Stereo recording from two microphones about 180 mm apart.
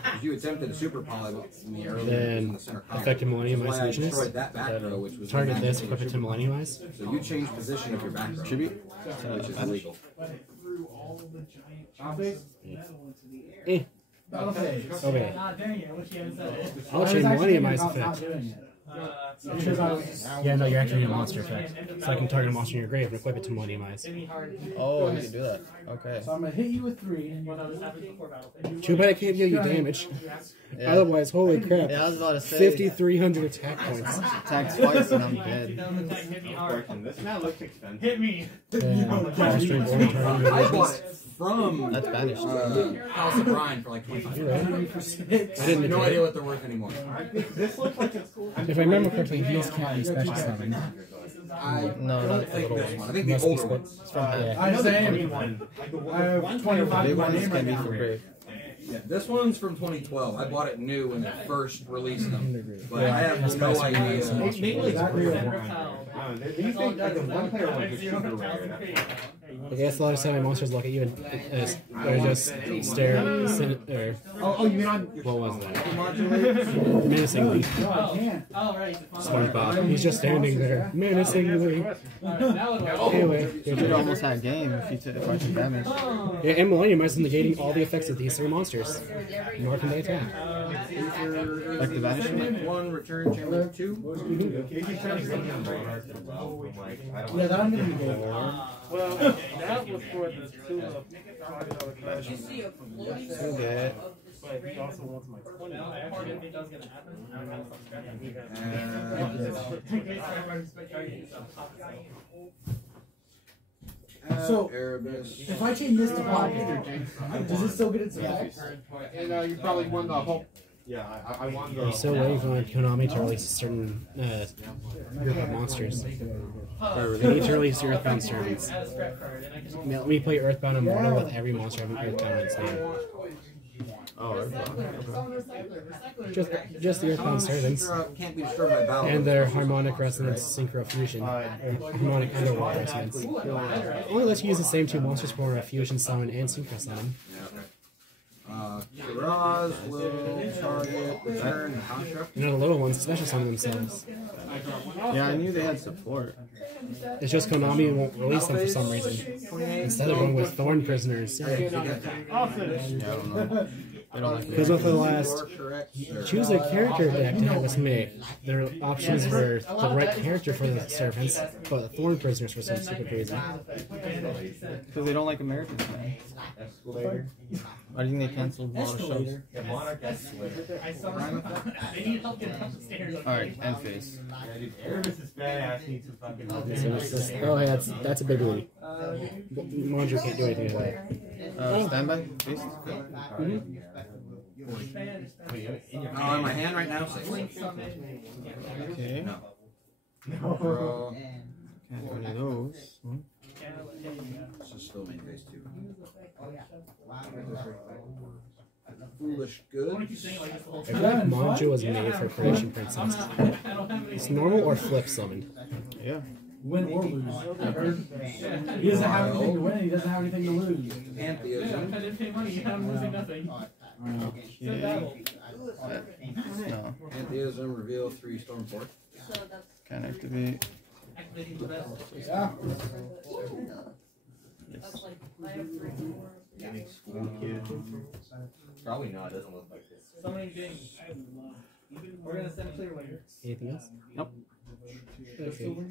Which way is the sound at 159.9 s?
45° right (ahead or behind).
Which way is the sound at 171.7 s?
45° right (ahead or behind).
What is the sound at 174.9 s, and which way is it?
Speech, 35° left (ahead or behind).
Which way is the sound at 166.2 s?
45° right (ahead or behind).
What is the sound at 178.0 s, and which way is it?
Speech, 30° left (ahead or behind).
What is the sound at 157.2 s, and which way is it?
Speech, 45° right (ahead or behind).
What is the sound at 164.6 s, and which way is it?
Speech, 50° right (ahead or behind).